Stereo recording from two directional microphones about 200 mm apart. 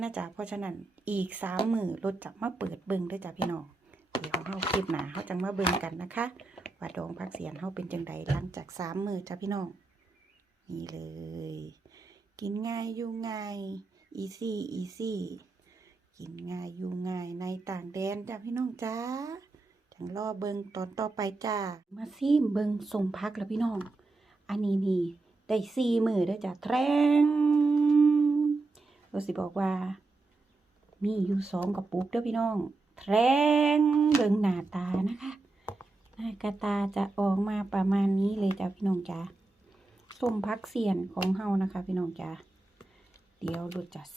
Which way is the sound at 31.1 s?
5° right (ahead or behind).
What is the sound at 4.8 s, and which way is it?
Speech, 10° right (ahead or behind).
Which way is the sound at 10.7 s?
15° right (ahead or behind).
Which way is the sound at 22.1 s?
Centre (ahead or behind).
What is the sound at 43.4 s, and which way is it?
Speech, 5° left (ahead or behind).